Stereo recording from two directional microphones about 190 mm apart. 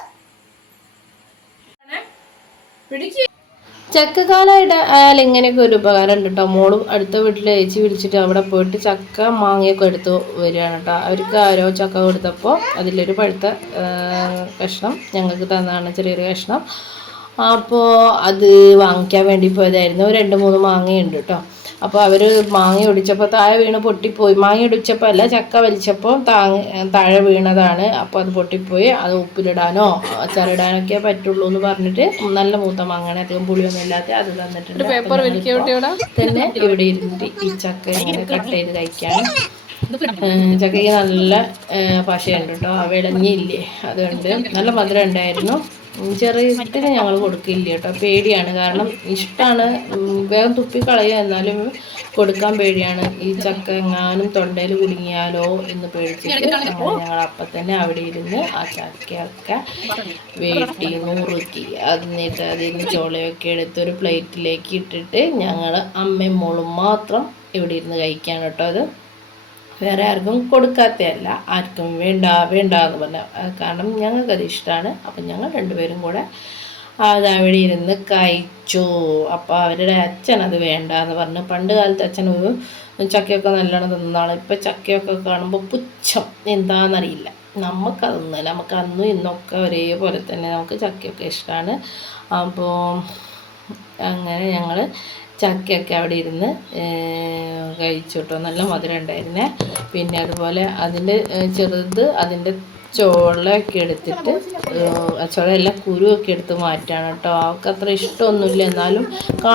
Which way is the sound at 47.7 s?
30° left (ahead or behind).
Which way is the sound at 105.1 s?
25° left (ahead or behind).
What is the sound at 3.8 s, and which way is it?
A woman's voice, 25° left (ahead or behind).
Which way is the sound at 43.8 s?
30° left (ahead or behind).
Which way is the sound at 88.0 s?
35° left (ahead or behind).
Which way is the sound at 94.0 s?
25° left (ahead or behind).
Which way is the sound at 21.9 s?
30° left (ahead or behind).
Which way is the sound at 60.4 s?
30° left (ahead or behind).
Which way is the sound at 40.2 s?
30° left (ahead or behind).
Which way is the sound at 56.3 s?
55° right (ahead or behind).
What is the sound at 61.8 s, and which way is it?
Speech, 35° left (ahead or behind).